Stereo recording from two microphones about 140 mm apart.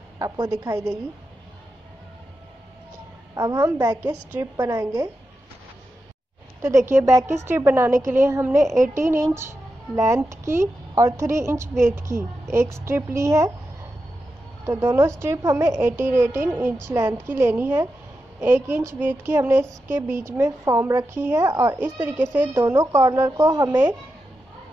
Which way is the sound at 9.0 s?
20° right (ahead or behind).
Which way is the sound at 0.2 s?
25° right (ahead or behind).